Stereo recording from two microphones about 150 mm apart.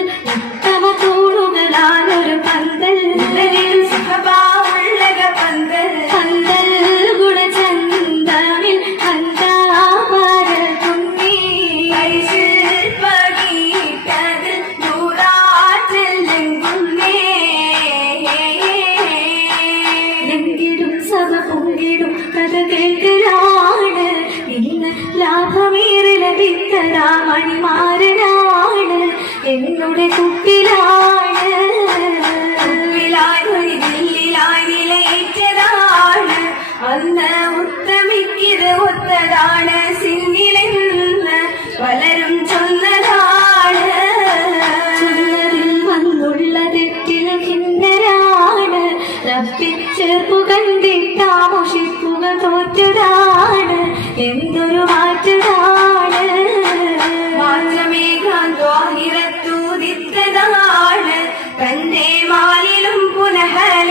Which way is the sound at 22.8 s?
15° left (ahead or behind).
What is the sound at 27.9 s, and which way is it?
Female singing, 15° left (ahead or behind).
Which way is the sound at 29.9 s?
15° left (ahead or behind).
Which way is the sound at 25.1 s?
15° left (ahead or behind).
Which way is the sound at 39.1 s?
15° left (ahead or behind).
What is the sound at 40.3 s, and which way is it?
Yodeling, 15° left (ahead or behind).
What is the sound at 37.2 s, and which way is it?
Music, 15° left (ahead or behind).